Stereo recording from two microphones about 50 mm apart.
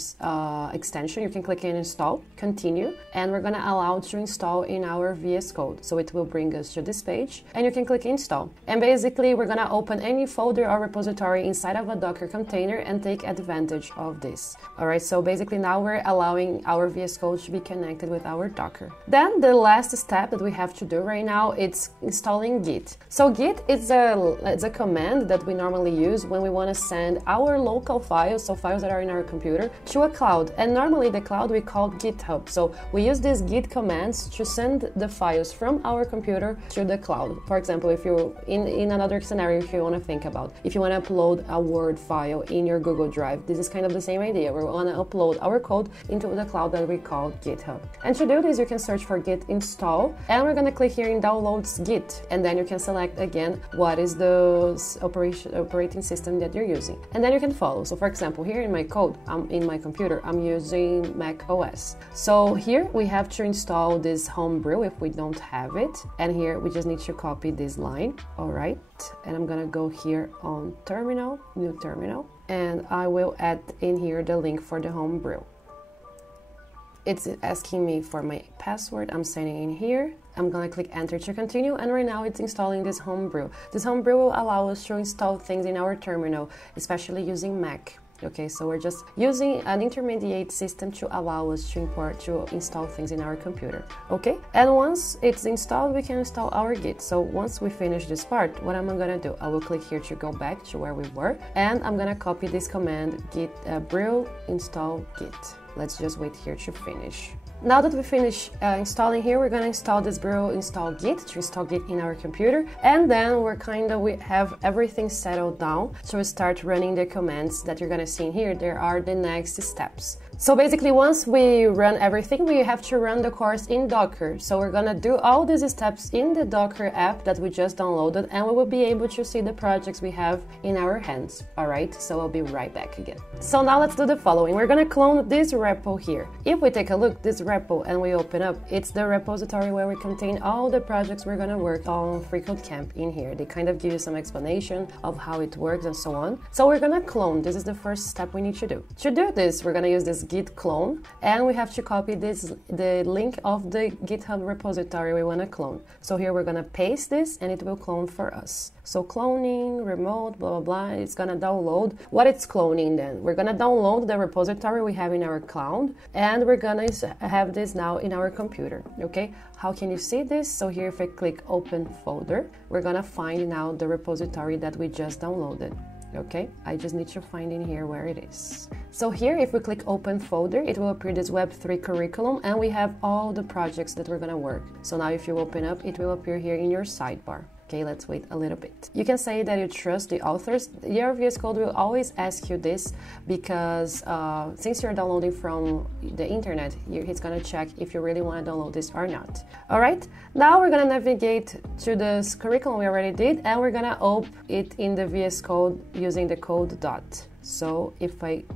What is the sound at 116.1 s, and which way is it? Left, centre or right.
A woman's voice, centre.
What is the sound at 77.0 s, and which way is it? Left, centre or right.
A woman's voice, centre.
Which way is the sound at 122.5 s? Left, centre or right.
Centre.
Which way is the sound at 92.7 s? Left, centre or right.
Centre.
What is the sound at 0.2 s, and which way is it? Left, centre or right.
A woman's voice, centre.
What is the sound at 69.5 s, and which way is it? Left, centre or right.
Speech, centre.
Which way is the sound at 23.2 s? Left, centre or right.
Centre.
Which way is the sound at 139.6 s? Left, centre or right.
Centre.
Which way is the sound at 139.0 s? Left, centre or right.
Centre.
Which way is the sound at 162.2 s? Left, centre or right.
Centre.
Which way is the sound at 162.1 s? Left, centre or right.
Centre.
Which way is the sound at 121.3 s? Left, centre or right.
Right.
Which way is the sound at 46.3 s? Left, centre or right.
Centre.